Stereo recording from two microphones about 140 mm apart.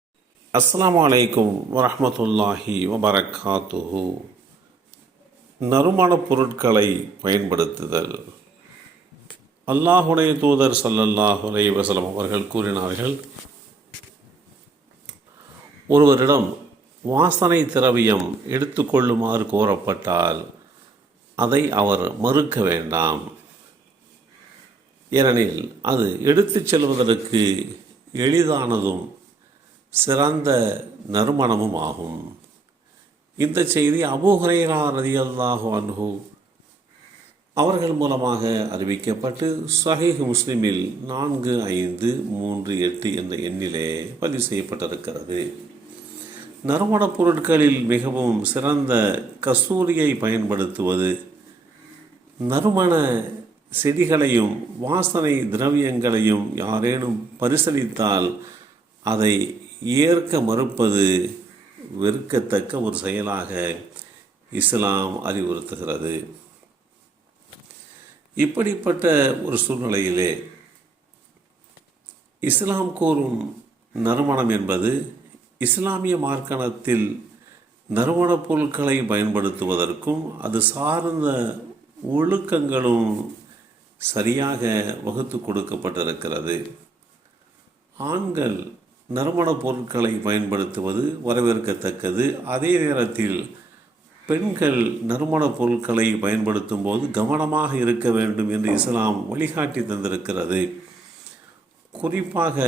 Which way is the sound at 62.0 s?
20° right (ahead or behind).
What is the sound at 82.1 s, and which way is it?
Speech, 15° right (ahead or behind).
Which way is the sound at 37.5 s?
25° right (ahead or behind).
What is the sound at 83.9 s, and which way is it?
Speech, 20° right (ahead or behind).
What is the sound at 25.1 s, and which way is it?
A man's voice, 20° right (ahead or behind).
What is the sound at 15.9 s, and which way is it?
A man's voice, 20° right (ahead or behind).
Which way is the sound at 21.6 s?
15° right (ahead or behind).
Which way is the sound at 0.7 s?
20° right (ahead or behind).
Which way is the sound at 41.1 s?
25° right (ahead or behind).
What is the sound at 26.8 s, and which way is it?
A man's voice, 35° right (ahead or behind).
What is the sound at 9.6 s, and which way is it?
A man's voice, 15° right (ahead or behind).